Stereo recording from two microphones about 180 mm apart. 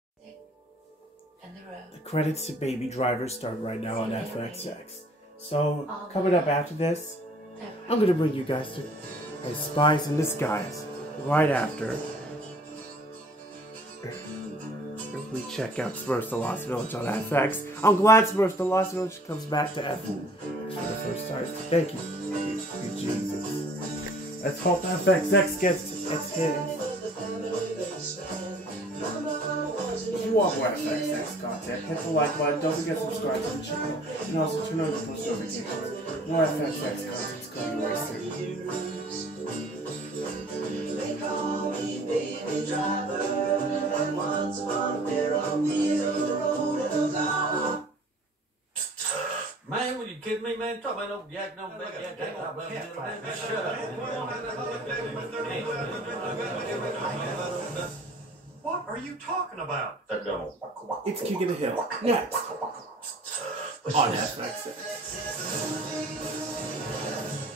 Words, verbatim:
And the road. The credits to Baby Driver start right now on F X X. So, coming up after this, I'm going to bring you guys to a Spies in Disguise right after we check out Smurfs the Lost Village on F X. I'm glad Smurfs the Lost Village comes back to F X for the first time. Thank you. Thank you, Jesus. Let's hope F X X gets its hit. If you want more F X X content, hit the like button, don't forget to subscribe to the channel, and also turn on the post notifications. More F X X content is coming your way soon. They call me Baby Driver, and once upon there on the road and along. Man, were you kidding me, man? Talk about no yak, no back, yak, yak, no cat. Shut up. What are you talking about? It's King of the Hill. Next. On F X X.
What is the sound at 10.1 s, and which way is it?
Speech, 15° left (ahead or behind).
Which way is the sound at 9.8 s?
25° left (ahead or behind).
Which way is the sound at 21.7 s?
35° left (ahead or behind).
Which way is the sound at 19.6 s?
25° left (ahead or behind).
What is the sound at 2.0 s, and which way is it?
Speech, 35° left (ahead or behind).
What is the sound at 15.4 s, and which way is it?
Speech, 5° left (ahead or behind).